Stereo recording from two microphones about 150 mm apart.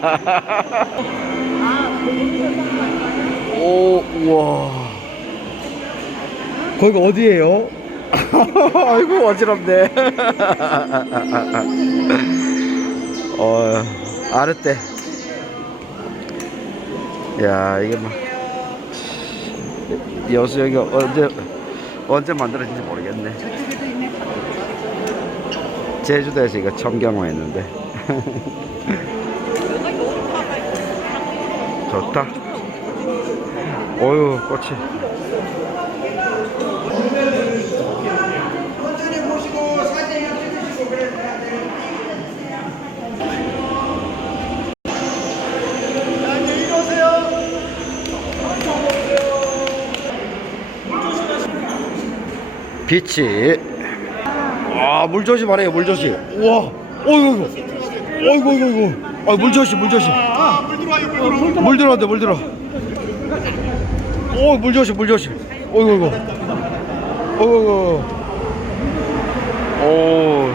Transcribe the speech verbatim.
오, 우와. 거기가 어디예요? 아이고, 어지럽네. 어, 아르떼. 야, 이게 막. 여수역이 언제, 언제 만들어진지 모르겠네. 제주도에서 이거 처음 경험했는데. 좋다. 어휴, 꽃이. 비치. 아, 물 조심하래요, 물 조심. 우와, 어이구, 어이구, 어이구, 어이구. 아, 물 조심, 물 조심. 아, 물 들어와요, 물 들어. 물 들어왔대, 물 들어. 오, 물 조심, 물 조심. 어이구, 어이구. 어이구, 어이구. 오.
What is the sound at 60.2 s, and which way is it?
Speech, 75° left (ahead or behind).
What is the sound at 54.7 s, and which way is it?
A man's voice, 15° left (ahead or behind).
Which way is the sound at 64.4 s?
55° left (ahead or behind).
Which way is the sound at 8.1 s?
90° left.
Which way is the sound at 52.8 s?
25° left (ahead or behind).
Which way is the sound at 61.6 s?
50° left (ahead or behind).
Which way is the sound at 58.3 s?
75° left (ahead or behind).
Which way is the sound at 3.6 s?
35° left (ahead or behind).